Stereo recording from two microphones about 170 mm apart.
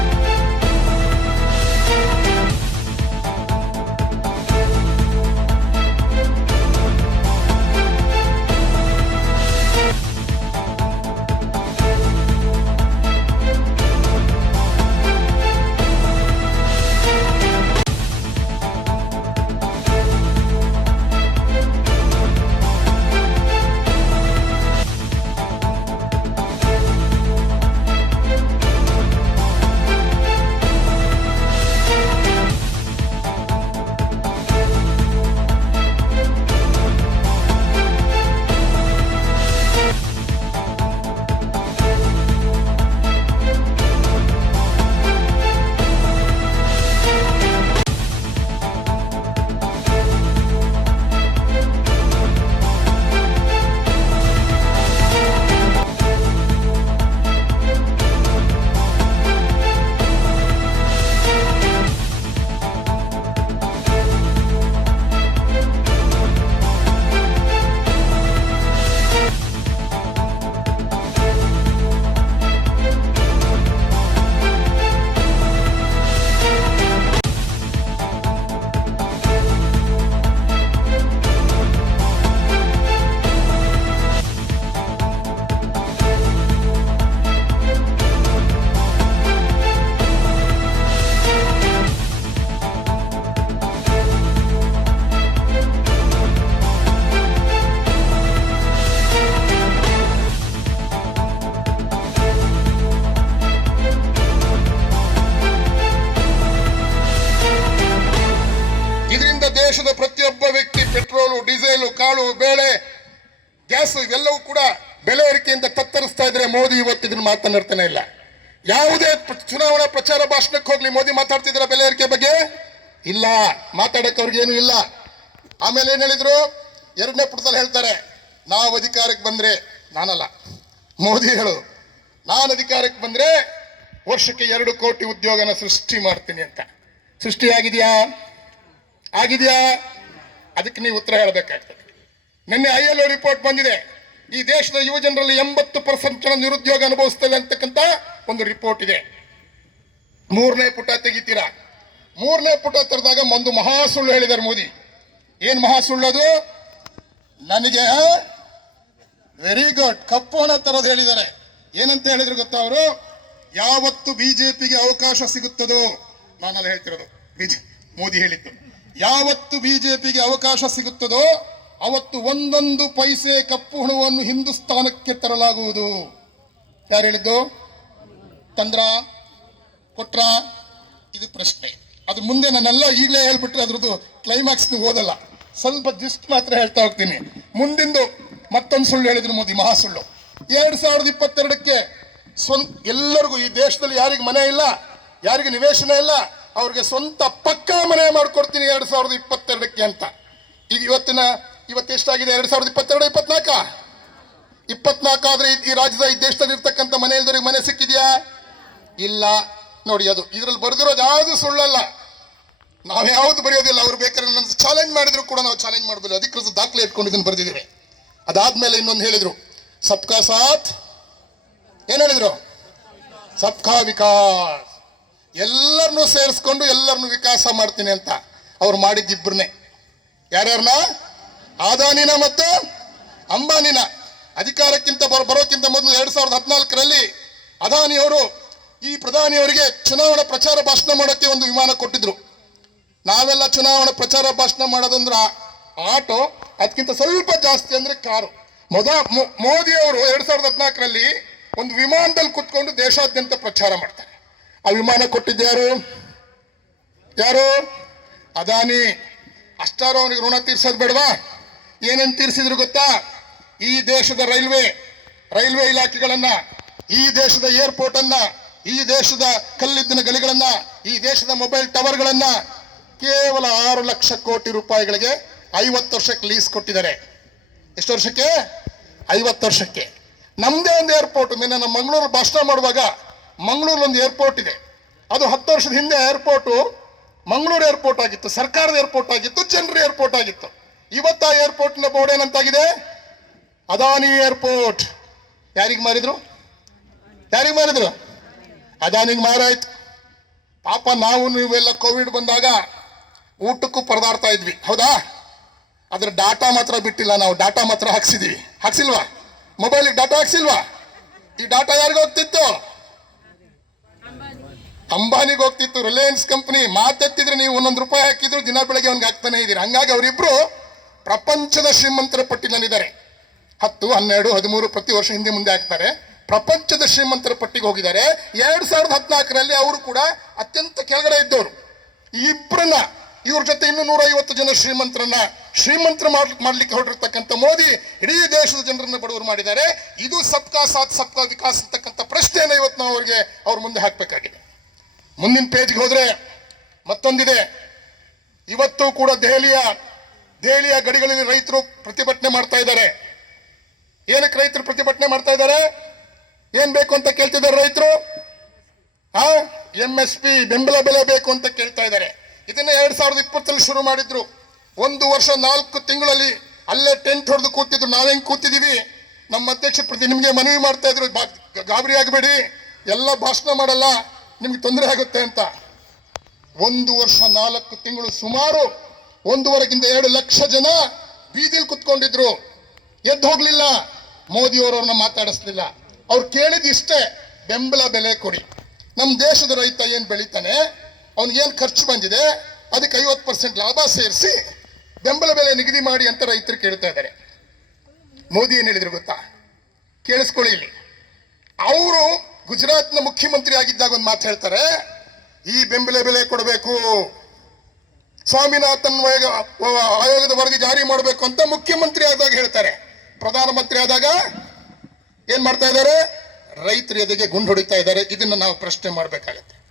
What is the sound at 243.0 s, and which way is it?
A man's voice, 30° right (ahead or behind).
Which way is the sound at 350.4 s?
25° right (ahead or behind).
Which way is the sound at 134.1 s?
45° right (ahead or behind).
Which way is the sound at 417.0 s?
40° right (ahead or behind).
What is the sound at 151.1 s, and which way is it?
A man's voice, 30° right (ahead or behind).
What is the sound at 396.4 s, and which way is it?
Speech, 30° right (ahead or behind).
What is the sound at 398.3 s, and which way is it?
A man's voice, 30° right (ahead or behind).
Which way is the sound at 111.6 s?
35° right (ahead or behind).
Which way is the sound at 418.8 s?
35° right (ahead or behind).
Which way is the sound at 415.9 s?
40° right (ahead or behind).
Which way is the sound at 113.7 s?
30° right (ahead or behind).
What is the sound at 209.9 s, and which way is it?
A man's voice, 30° right (ahead or behind).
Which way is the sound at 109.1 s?
35° right (ahead or behind).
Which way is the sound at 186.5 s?
35° right (ahead or behind).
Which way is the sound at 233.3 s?
30° right (ahead or behind).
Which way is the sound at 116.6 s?
30° right (ahead or behind).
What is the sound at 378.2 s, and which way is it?
A man's voice, 25° right (ahead or behind).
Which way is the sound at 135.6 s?
35° right (ahead or behind).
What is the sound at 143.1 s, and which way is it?
A man's voice, 70° right (ahead or behind).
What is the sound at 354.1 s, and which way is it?
A man's voice, 25° right (ahead or behind).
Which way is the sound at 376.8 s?
25° right (ahead or behind).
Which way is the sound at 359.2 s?
25° right (ahead or behind).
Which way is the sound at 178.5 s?
30° right (ahead or behind).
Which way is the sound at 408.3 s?
20° right (ahead or behind).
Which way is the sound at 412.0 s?
90° right.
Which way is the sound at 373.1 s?
20° right (ahead or behind).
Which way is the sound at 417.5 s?
90° right.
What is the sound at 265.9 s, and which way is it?
A man's voice, 10° right (ahead or behind).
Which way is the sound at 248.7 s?
65° right (ahead or behind).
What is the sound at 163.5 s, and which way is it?
A man's voice, 55° right (ahead or behind).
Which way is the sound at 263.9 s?
35° right (ahead or behind).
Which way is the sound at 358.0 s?
25° right (ahead or behind).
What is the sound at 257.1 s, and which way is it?
A man's voice, 70° right (ahead or behind).